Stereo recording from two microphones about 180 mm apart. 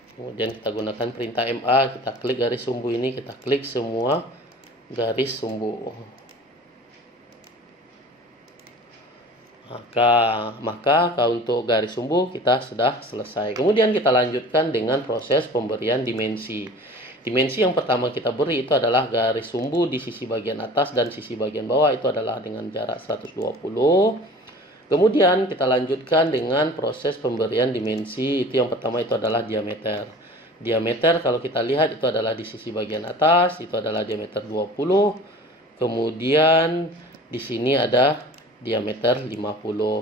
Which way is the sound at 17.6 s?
25° left (ahead or behind).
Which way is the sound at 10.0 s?
10° right (ahead or behind).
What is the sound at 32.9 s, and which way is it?
Speech, 30° left (ahead or behind).